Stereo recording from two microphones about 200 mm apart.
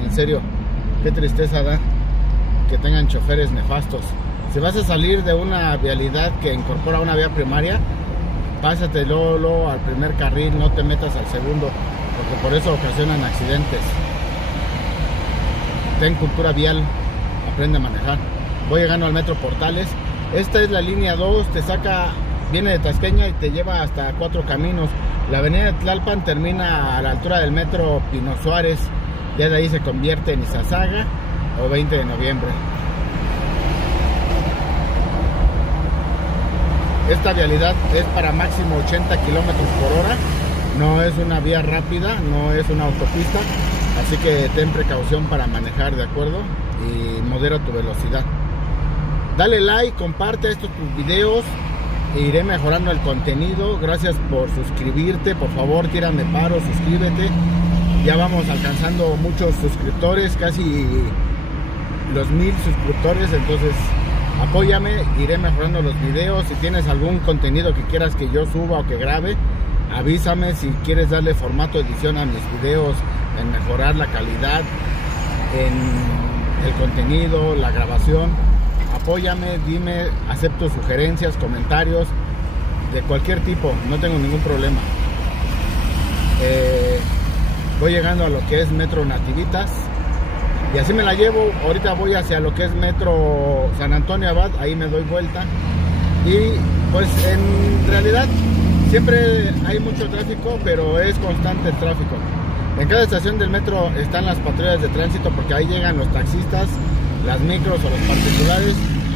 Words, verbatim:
En serio, qué tristeza da que tengan choferes nefastos. Si vas a salir de una vialidad que incorpora una vía primaria, pásate luego, luego al primer carril, no te metas al segundo, porque por eso ocasionan accidentes. Ten cultura vial, aprende a manejar. Voy llegando al Metro Portales. Esta es la línea dos, te saca, viene de Tasqueña y te lleva hasta Cuatro Caminos. La avenida de Tlalpan termina a la altura del Metro Pino Suárez. Ya de ahí se convierte en Izazaga o veinte de noviembre. Esta vialidad es para máximo ochenta kilómetros por hora. No es una vía rápida, no es una autopista. Así que ten precaución para manejar, ¿de acuerdo? Y modera tu velocidad. Dale like, comparte estos videos. E iré mejorando el contenido. Gracias por suscribirte. Por favor, tírame paro, suscríbete. Ya vamos alcanzando muchos suscriptores, casi los mil suscriptores. Entonces apóyame, iré mejorando los videos. Si tienes algún contenido que quieras que yo suba o que grabe, avísame. Si quieres darle formato edición a mis videos, en mejorar la calidad, en el contenido, la grabación, apóyame, dime, acepto sugerencias, comentarios de cualquier tipo, no tengo ningún problema. Eh, voy llegando a lo que es Metro Nativitas y así me la llevo. Ahorita voy hacia lo que es Metro San Antonio Abad, ahí me doy vuelta y pues en realidad siempre hay mucho tráfico, pero es constante el tráfico. En cada estación del metro están las patrullas de tránsito, porque ahí llegan los taxistas, las micros o los particulares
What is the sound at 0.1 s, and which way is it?
Speech, 30° left (ahead or behind).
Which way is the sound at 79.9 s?
30° left (ahead or behind).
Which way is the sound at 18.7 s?
25° left (ahead or behind).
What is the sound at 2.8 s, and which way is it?
Speech, 30° left (ahead or behind).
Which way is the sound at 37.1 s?
30° left (ahead or behind).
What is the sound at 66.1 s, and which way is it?
Speech, 30° left (ahead or behind).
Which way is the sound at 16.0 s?
30° left (ahead or behind).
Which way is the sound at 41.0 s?
30° left (ahead or behind).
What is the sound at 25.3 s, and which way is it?
Speech, 35° left (ahead or behind).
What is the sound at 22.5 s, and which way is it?
Speech, 30° left (ahead or behind).